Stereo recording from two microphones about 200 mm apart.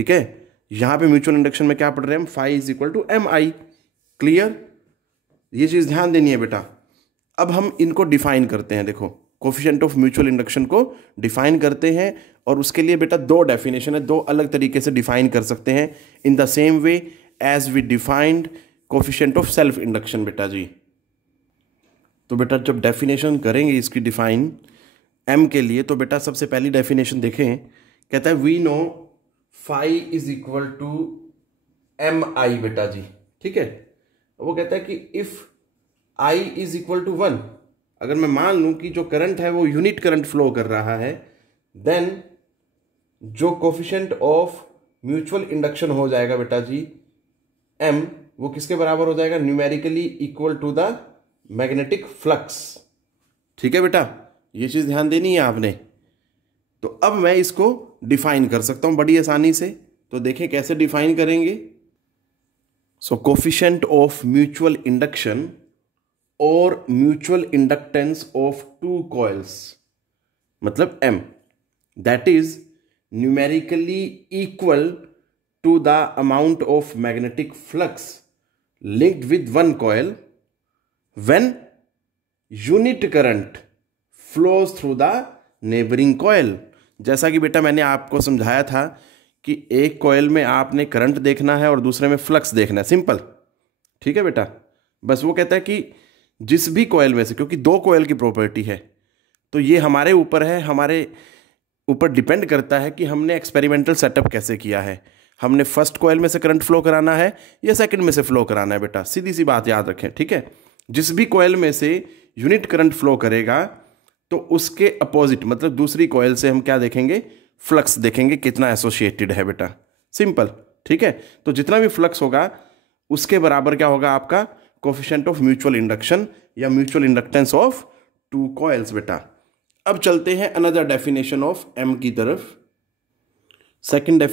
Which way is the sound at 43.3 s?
35° right (ahead or behind).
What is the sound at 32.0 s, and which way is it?
Speech, 45° right (ahead or behind).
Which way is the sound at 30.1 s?
45° right (ahead or behind).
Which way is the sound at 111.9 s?
55° right (ahead or behind).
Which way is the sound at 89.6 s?
55° right (ahead or behind).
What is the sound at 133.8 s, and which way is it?
Speech, 25° right (ahead or behind).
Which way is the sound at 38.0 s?
55° right (ahead or behind).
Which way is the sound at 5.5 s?
55° right (ahead or behind).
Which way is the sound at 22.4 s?
25° right (ahead or behind).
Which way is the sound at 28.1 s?
55° right (ahead or behind).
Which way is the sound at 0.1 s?
55° right (ahead or behind).